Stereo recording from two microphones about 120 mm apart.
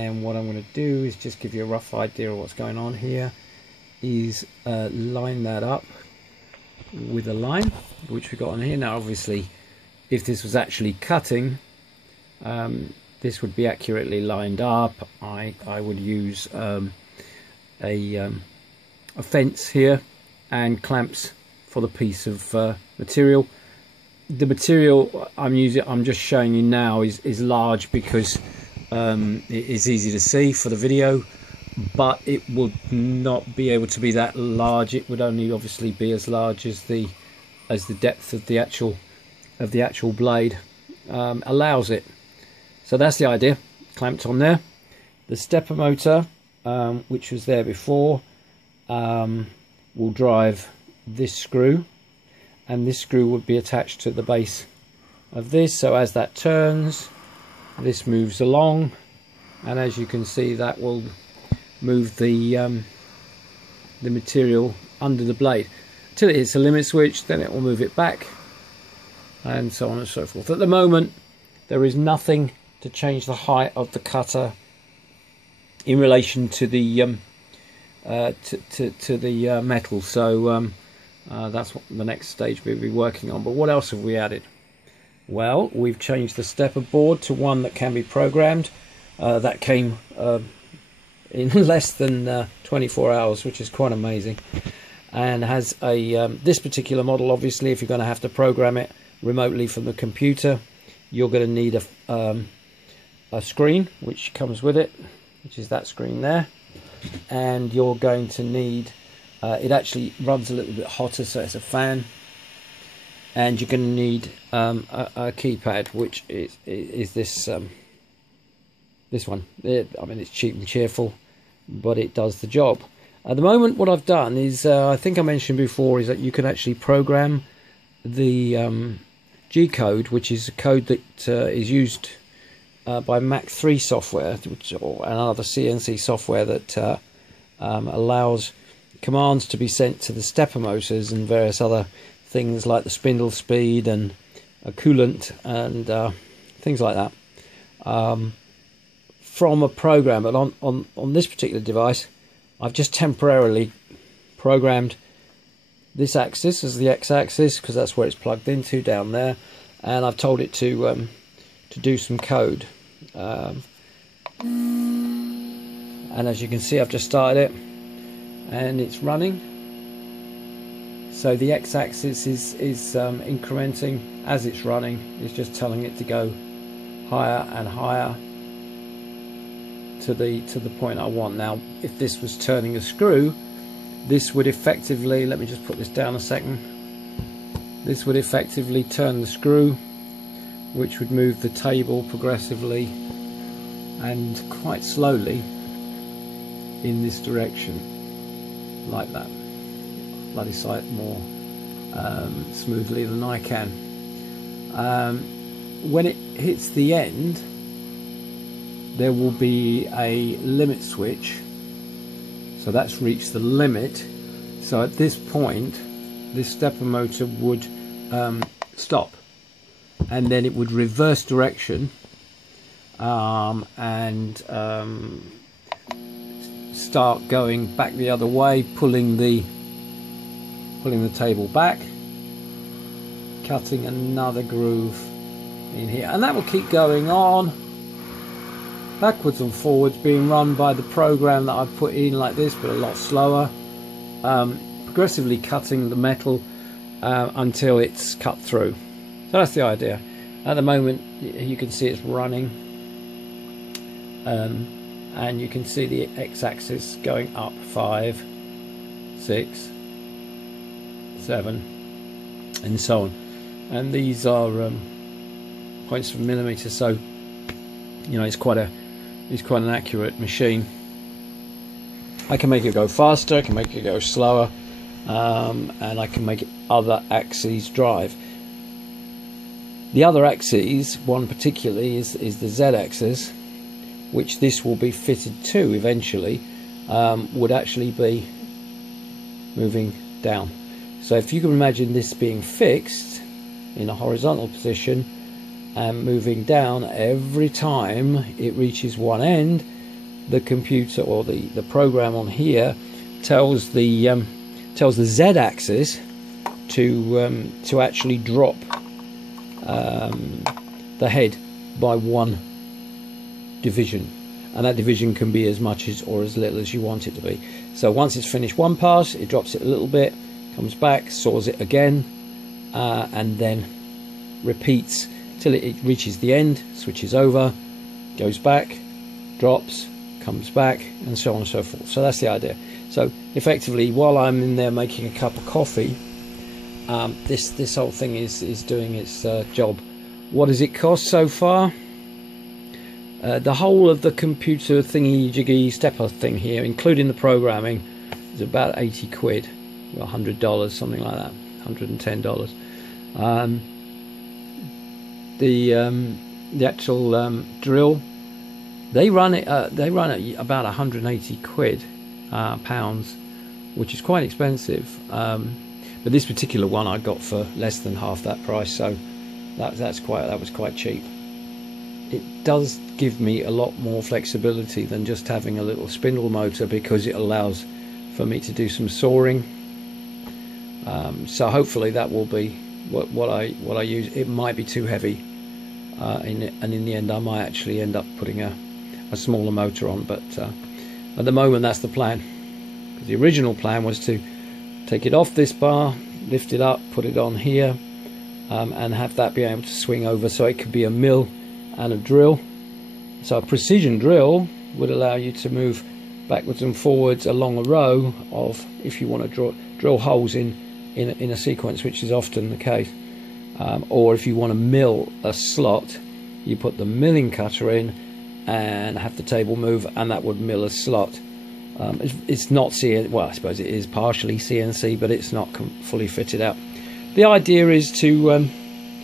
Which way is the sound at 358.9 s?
5° left (ahead or behind).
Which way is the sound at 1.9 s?
40° left (ahead or behind).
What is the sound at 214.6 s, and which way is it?
Speech, 20° left (ahead or behind).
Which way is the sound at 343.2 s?
5° left (ahead or behind).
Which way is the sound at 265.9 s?
Centre (ahead or behind).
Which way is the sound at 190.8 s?
20° left (ahead or behind).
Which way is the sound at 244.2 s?
20° left (ahead or behind).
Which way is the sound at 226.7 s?
15° left (ahead or behind).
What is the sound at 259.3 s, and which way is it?
Speech, 10° left (ahead or behind).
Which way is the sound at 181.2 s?
Centre (ahead or behind).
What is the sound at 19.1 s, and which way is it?
Speech, 10° right (ahead or behind).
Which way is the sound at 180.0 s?
15° left (ahead or behind).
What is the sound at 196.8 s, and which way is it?
Speech, 20° left (ahead or behind).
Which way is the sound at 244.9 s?
20° left (ahead or behind).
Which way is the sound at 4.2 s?
15° left (ahead or behind).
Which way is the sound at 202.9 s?
20° left (ahead or behind).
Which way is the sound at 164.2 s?
65° right (ahead or behind).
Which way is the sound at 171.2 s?
15° left (ahead or behind).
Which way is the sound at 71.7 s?
5° right (ahead or behind).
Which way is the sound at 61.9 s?
5° right (ahead or behind).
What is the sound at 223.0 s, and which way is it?
Speech, 20° left (ahead or behind).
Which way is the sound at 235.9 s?
20° left (ahead or behind).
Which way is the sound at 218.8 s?
15° left (ahead or behind).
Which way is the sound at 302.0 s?
10° left (ahead or behind).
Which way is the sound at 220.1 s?
15° left (ahead or behind).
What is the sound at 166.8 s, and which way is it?
Speech, 10° left (ahead or behind).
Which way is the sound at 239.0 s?
15° left (ahead or behind).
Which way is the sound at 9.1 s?
10° left (ahead or behind).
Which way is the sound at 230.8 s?
20° left (ahead or behind).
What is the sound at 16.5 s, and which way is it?
Speech, 5° right (ahead or behind).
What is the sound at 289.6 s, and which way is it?
Hum, 10° left (ahead or behind).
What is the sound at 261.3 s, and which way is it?
Speech, 15° left (ahead or behind).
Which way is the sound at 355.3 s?
5° left (ahead or behind).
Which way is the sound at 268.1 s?
5° left (ahead or behind).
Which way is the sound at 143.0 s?
10° left (ahead or behind).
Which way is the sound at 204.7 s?
20° left (ahead or behind).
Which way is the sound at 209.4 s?
20° left (ahead or behind).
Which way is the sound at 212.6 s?
20° left (ahead or behind).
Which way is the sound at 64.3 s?
5° right (ahead or behind).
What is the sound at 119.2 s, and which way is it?
Speech, 10° left (ahead or behind).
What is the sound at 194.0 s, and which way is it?
Speech, 20° left (ahead or behind).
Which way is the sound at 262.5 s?
10° left (ahead or behind).